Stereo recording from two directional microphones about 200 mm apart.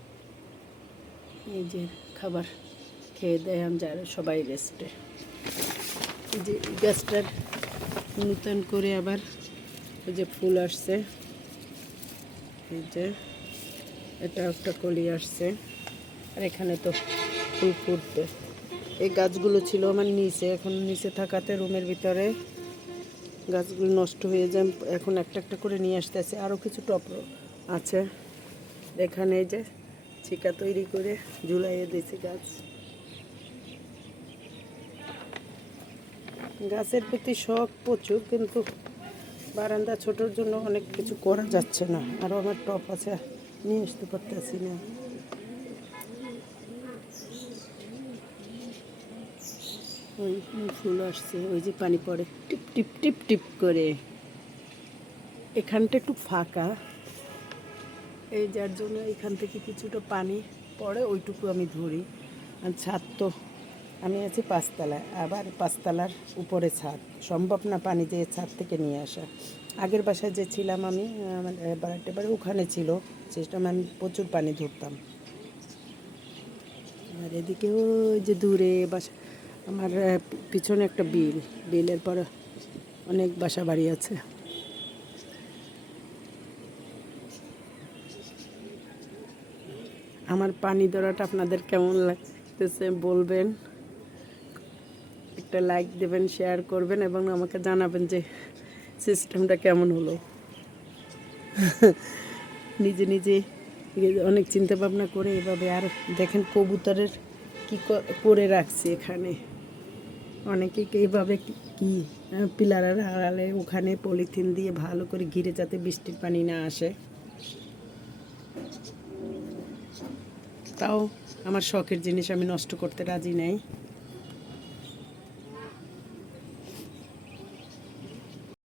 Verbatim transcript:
এই যে খাবার খেয়ে দেয় যারা সবাই রেস্টে। এই যে গাছটার নতুন করে আবার এই যে ফুল আসছে, এই যে এটা একটা কলি আসছে, আর এখানে তো ফুল ফুটবে। এই গাছগুলো ছিল আমার নিচে, এখন নিচে থাকাতে রুমের ভিতরে গাছগুলো নষ্ট হয়ে যায়। এখন একটা একটা করে নিয়ে আসতে আছে, আরও কিছু টপ আছে। এখানে এই যে চিকা তৈরি করে ঝুলাইয়ে দিয়েছি গাছ। গাছের প্রতি শখ প্রচুর, কিন্তু বারান্দা ছোটোর জন্য অনেক কিছু করা যাচ্ছে না। আরও আমার টপ আছে, নিয়ে আসতে পারতেছি না। ওই ফুল আসছে, ওই যে পানি পড়ে টিপ টিপ টিপ টিপ করে। এখানটা একটু ফাঁকা, এই যার জন্য এখান থেকে কিছুটা পানি পড়ে, ওইটুকু আমি ধরি। আর ছাদ তো আমি আছি পাঁচতলায়, আবার পাঁচতলার উপরে ছাদ, সম্ভব না পানি যে ছাদ থেকে নিয়ে আসা। আগের বাসায় যে ছিলাম আমি বাড়িতে বাড়ি ওখানে ছিল, সেটা আমি প্রচুর পানি ধরতাম। আর এদিকে ওই যে দূরে বাসা, আমার পিছনে একটা বিল, বিলের পরে অনেক বাসা বাড়ি আছে। আমার পানি ধরাটা আপনাদের কেমন লাগতেছে বলবেন, একটা লাইক দেবেন, শেয়ার করবেন এবং আমাকে জানাবেন যে সিস্টেমটা কেমন হলো। নিজে নিজে অনেক চিন্তা ভাবনা করে এভাবে। আর দেখেন কবুতরের কি করে রাখছি এখানে, অনেকে এইভাবে কি পিলারের আড়ালে ওখানে পলিথিন দিয়ে ভালো করে ঘিরে, যাতে বৃষ্টির পানি না আসে। তাও আমার শখের জিনিস আমি নষ্ট করতে রাজি নাই।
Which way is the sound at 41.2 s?
20° left (ahead or behind).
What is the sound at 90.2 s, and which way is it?
Speech, 5° right (ahead or behind).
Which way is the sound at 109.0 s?
10° left (ahead or behind).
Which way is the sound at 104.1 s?
5° left (ahead or behind).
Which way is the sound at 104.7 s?
10° right (ahead or behind).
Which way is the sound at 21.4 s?
Centre (ahead or behind).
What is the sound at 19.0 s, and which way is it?
A woman's voice, centre (ahead or behind).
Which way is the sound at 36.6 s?
10° right (ahead or behind).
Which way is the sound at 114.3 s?
Centre (ahead or behind).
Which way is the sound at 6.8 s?
Centre (ahead or behind).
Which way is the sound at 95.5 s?
10° right (ahead or behind).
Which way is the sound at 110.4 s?
5° left (ahead or behind).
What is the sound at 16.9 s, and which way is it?
Vehicle, 60° left (ahead or behind).